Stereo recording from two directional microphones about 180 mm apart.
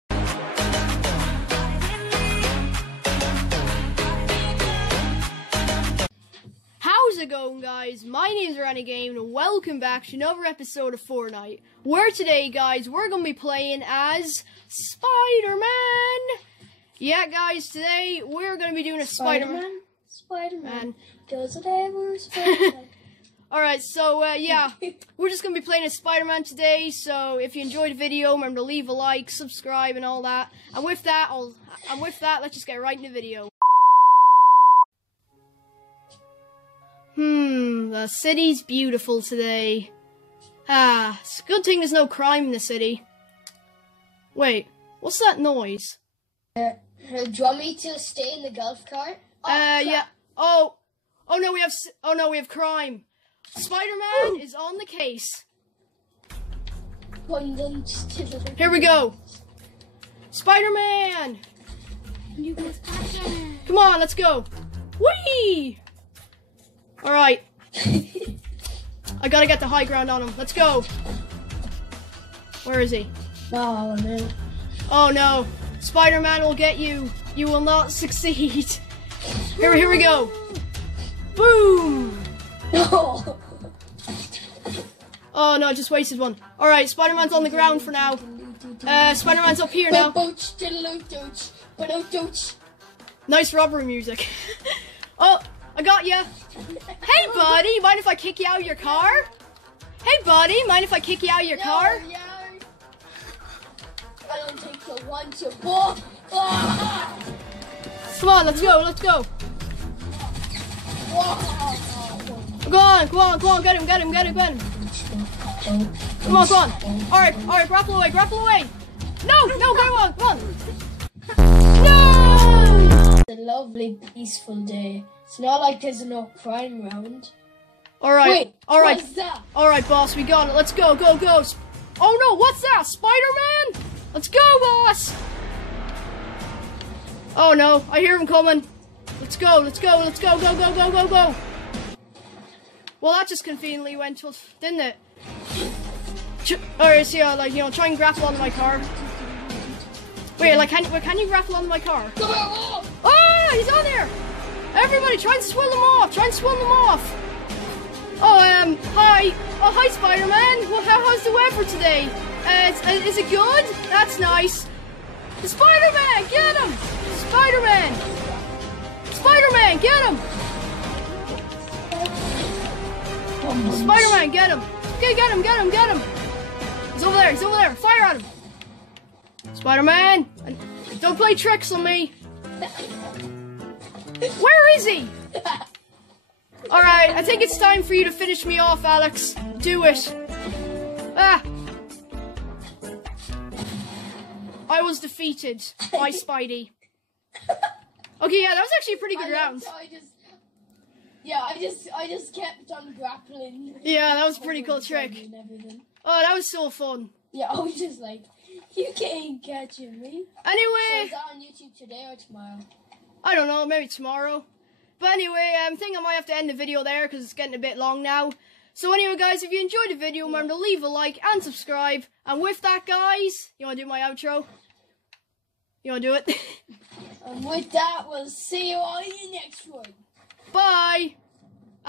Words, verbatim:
How's it going, guys? My name's Renegame and welcome back to another episode of Fortnite, where today, guys, we're going to be playing as Spider-Man. Yeah, guys, today we're going to be doing a Spider-Man. Spider-Man. Does it ever Spider-Man? Alright, so, uh, yeah, we're just going to be playing as Spider-Man today, so if you enjoyed the video, remember to leave a like, subscribe, and all that. And with that, I'll, and with that, let's just get right into the video. Hmm, the city's beautiful today. Ah, it's a good thing there's no crime in the city. Wait, what's that noise? Uh, do you want me to stay in the golf cart? Oh, uh, crap. yeah. Oh, oh no, we have, oh no, we have crime. Spider-Man is on the case. Here we go. Spider-Man! Come on, let's go. Whee! Alright. I gotta get the high ground on him. Let's go. Where is he? Oh, no. Oh, no. Spider-Man will get you. You will not succeed. Here, here we go. Boom! No. Oh no, I just wasted one. Alright, Spider-Man's on the ground for now. Uh, Spider-Man's up here now. Nice robbery music. Oh, I got ya. Hey buddy, mind if I kick you out of your car? Hey buddy, mind if I kick you out of your car? Yeah, yeah. I don't think you want to. Oh. Ah. Come on, let's go, let's go. Go on, go on, go on, get him, get him, get him, get him. Come on, go on. Alright, alright, grapple away, grapple away. No, no, go on, go on. No! It's a lovely, peaceful day. It's not like there's no crime around. Alright, alright. What's that? Alright, boss, we got it. Let's go, go, go. Oh no, what's that? Spider-Man? Let's go, boss. Oh no, I hear him coming. Let's go, let's go, let's go, go, go, go, go, go. Well, that just conveniently went to us, didn't it? Alright, so yeah, like, you know, try and grapple onto my car. Wait, like, can, wait, can you grapple onto my car? Oh, he's on there! Everybody, try and swim them off! Try and swim them off! Oh, um, hi. Oh, hi, Spider-Man. Well, how, how's the weather today? Uh, it's, uh, is it good? That's nice. Spider-Man, get him! Spider-Man! Spider-Man, get him! Spider-Man, get him! Okay, get him, get him, get him! He's over there, he's over there! Fire at him! Spider-Man! Don't play tricks on me! Where is he? Alright, I think it's time for you to finish me off, Alex. Do it! Ah! I was defeated by Spidey. Okay, yeah, that was actually a pretty good round. Yeah, I just I just kept on grappling. Yeah, that was a pretty cool trick. Oh, that was so fun. Yeah, I was just like, you can't catch me. Anyway. So is that on YouTube today or tomorrow? I don't know, maybe tomorrow. But anyway, I um, think I might have to end the video there because it's getting a bit long now. So anyway, guys, if you enjoyed the video, remember to leave a like and subscribe. And with that, guys, you want to do my outro? You want to do it? And with that, we'll see you all in the next one. Bye!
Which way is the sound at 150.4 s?
45° left (ahead or behind).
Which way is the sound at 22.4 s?
45° left (ahead or behind).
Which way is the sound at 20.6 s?
45° left (ahead or behind).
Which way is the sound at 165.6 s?
55° left (ahead or behind).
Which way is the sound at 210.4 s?
50° left (ahead or behind).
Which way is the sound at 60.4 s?
40° left (ahead or behind).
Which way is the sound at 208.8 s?
Centre (ahead or behind).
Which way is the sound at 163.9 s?
50° left (ahead or behind).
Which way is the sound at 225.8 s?
50° left (ahead or behind).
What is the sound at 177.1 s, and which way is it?
Speech, 55° left (ahead or behind).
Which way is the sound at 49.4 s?
50° left (ahead or behind).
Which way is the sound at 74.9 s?
45° left (ahead or behind).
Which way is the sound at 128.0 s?
50° left (ahead or behind).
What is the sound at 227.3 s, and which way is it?
A child's voice, 5° left (ahead or behind).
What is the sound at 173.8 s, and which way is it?
Speech, 55° left (ahead or behind).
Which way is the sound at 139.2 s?
50° left (ahead or behind).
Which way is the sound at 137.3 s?
50° left (ahead or behind).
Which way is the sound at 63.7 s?
40° left (ahead or behind).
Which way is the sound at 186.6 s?
55° left (ahead or behind).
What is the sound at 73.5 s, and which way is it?
Music, centre (ahead or behind).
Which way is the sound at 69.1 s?
45° left (ahead or behind).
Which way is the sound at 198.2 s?
50° left (ahead or behind).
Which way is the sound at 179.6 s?
55° left (ahead or behind).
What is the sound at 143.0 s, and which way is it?
Speech, 45° left (ahead or behind).